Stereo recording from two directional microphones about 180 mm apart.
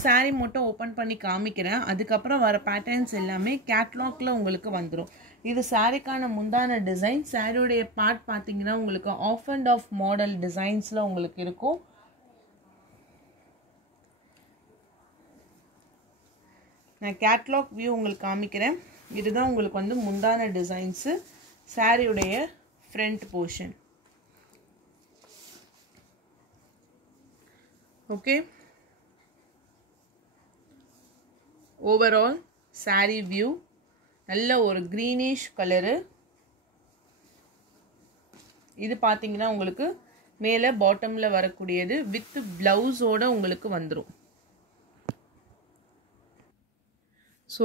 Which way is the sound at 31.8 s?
55° right (ahead or behind).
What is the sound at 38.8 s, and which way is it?
Speech, 45° right (ahead or behind).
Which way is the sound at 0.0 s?
50° right (ahead or behind).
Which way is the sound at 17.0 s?
50° right (ahead or behind).